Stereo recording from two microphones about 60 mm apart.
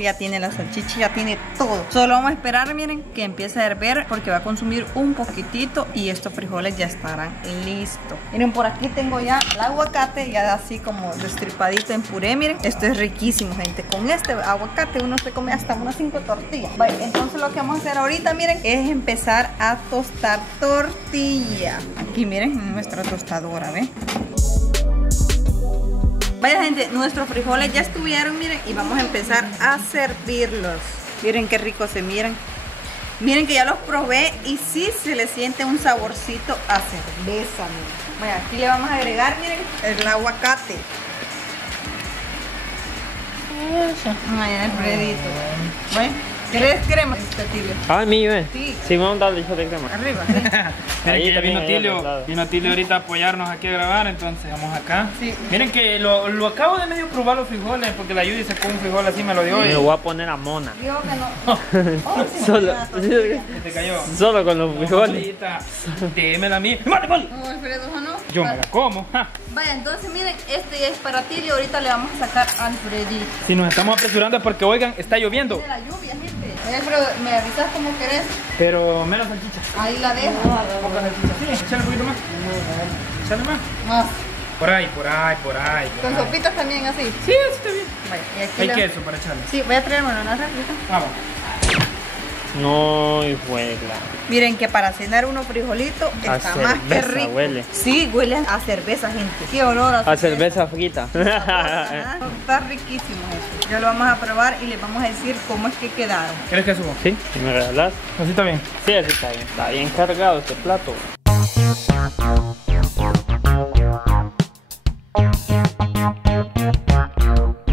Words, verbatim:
Ya tiene la salchicha, ya tiene todo. Solo vamos a esperar, miren, que empiece a hervir porque va a consumir un poquitito y estos frijoles ya estarán listos. Miren, por aquí tengo ya el aguacate, ya así como destripadito en puré, miren. Esto es riquísimo, gente. Con este aguacate uno se come hasta unas cinco tortillas. Vale, entonces lo que vamos a hacer ahorita, miren, es empezar a tostar tortilla. Aquí, miren, nuestra tostadora, ¿ven? Vaya, gente, nuestros frijoles ya estuvieron, miren, y vamos a empezar a servirlos. Miren qué rico se miran. Miren que ya los probé y sí se le siente un saborcito a cerveza, miren. Vaya, aquí le vamos a agregar, miren, el aguacate. Eso. Vaya, el predito. Vaya. ¿Querés crema? Este tibio. Ah, mío, eh. Sí. Sí, vamos a darle de crema. Arriba, sí. Miren que ya vino Tilio, vino Tilio ahorita a apoyarnos aquí a grabar, entonces vamos acá. Sí. Miren que lo, lo acabo de medio probar los frijoles, porque la Judy sacó un frijol así, me lo dio. Me voy a poner a Mona. Digo que no. Oh, sí, solo, se te cayó. Solo con los frijoles. Démela a mí. ¡Vale, vale! No, Alfredo, no. Yo me la como. Ja. Vaya, entonces miren, este es para Tilio, ahorita le vamos a sacar a Alfredito. Si nos estamos apresurando es porque, oigan, está lloviendo. De la lluvia, gente. Alfredo, me avisas como querés. Pero menos salchicha. Ahí la dejo. Poca salchicha, sí. Échale un poquito más. Échale más. Más. Por ahí, por ahí, por ahí. Por ¿Con ahí. sopitas también así? Sí, así está bien. Vaya, y aquí hay la... queso para echarle. Sí, voy a traerme una naranja. Vamos. No, y juega. Miren que para cenar unos frijolitos está cerveza, más que rico. Huele. Sí, huele a cerveza, gente. Qué olor a, a cerveza. cerveza frita. Está riquísimo eso. Ya lo vamos a probar y les vamos a decir cómo es que quedaron. ¿Quieres que subo? Sí, si me regalas. Así está bien. Sí, así está bien. Está bien cargado este plato.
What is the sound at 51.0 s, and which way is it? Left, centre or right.
A man's voice, left.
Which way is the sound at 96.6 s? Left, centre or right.
Centre.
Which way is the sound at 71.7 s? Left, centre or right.
Left.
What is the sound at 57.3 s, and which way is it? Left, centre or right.
Speech, left.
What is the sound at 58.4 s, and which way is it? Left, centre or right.
A man's voice, right.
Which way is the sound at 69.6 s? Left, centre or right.
Left.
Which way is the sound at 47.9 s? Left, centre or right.
Centre.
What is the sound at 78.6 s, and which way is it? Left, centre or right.
Speech, left.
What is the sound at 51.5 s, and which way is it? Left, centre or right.
Speech, left.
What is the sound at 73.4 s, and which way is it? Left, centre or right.
Speech, right.